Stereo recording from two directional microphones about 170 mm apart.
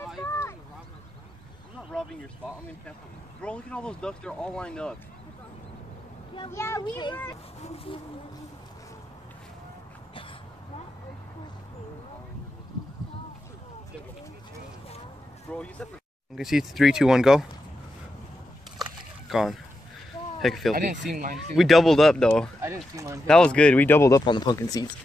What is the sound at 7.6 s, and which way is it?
Speech, 35° left (ahead or behind).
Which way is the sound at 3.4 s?
5° left (ahead or behind).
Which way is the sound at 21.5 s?
Centre (ahead or behind).